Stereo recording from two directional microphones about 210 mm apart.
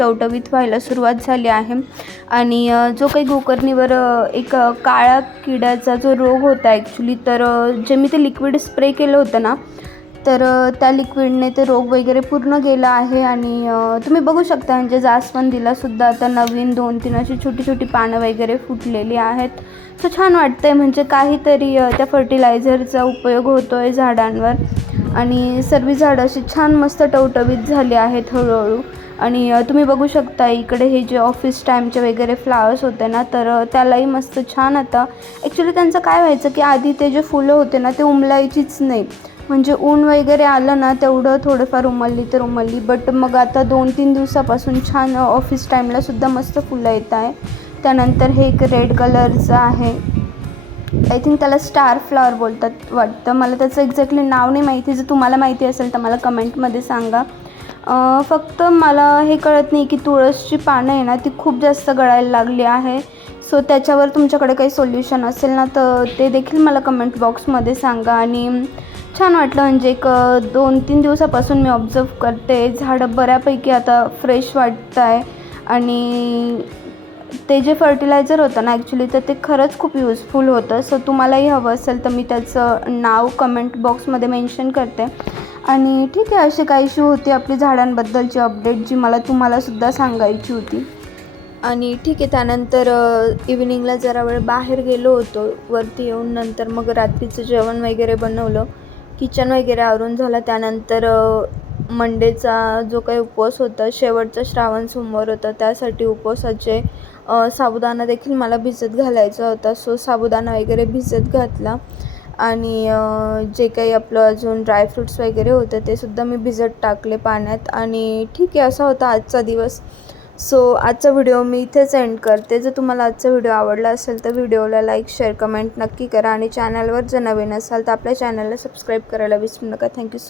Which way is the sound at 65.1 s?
15° left (ahead or behind).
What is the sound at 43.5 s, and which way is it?
Speech, 15° left (ahead or behind).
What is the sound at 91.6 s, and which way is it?
A woman's voice, 20° left (ahead or behind).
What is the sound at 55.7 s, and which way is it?
A woman's voice, centre (ahead or behind).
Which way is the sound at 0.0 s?
Centre (ahead or behind).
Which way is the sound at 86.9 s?
15° left (ahead or behind).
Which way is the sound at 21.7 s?
10° left (ahead or behind).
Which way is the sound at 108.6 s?
15° left (ahead or behind).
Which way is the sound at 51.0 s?
15° left (ahead or behind).